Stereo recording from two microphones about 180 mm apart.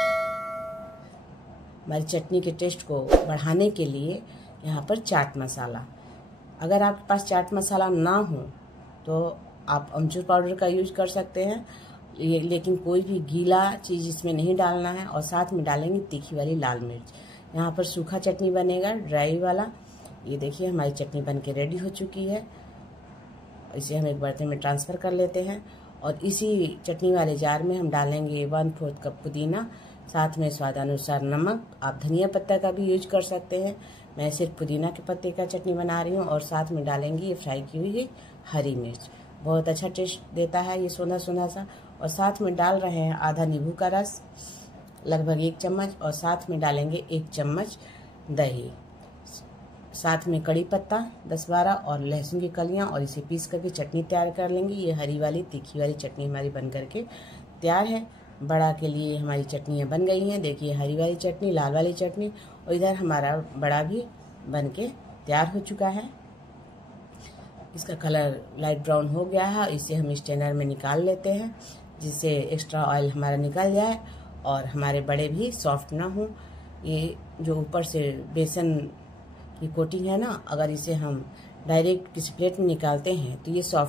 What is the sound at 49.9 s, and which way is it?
A woman's voice, 25° left (ahead or behind).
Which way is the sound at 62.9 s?
25° left (ahead or behind).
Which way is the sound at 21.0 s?
25° left (ahead or behind).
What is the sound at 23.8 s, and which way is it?
Speech, 25° left (ahead or behind).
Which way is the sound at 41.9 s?
25° left (ahead or behind).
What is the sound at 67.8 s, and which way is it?
Speech, 25° left (ahead or behind).